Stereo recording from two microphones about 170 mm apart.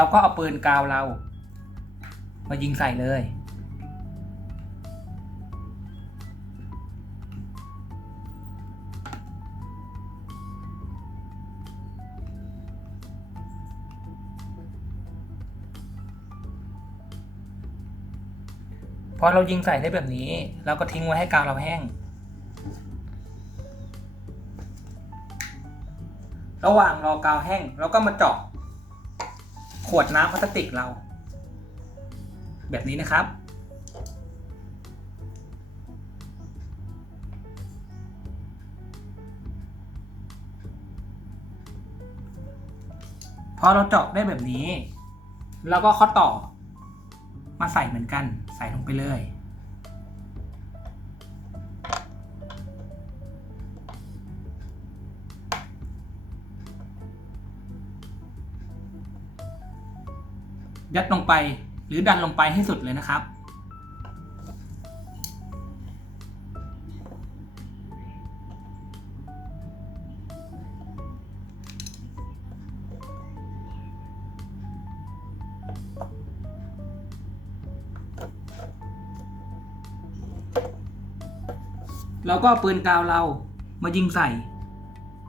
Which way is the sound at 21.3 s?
5° right (ahead or behind).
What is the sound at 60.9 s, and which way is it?
Speech, 20° right (ahead or behind).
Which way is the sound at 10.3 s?
Centre (ahead or behind).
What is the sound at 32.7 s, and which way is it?
Speech, 10° right (ahead or behind).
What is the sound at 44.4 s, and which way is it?
Speech, 5° right (ahead or behind).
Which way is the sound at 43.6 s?
15° right (ahead or behind).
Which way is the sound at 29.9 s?
15° right (ahead or behind).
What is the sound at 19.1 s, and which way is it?
Speech, centre (ahead or behind).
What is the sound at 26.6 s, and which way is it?
Speech, 5° right (ahead or behind).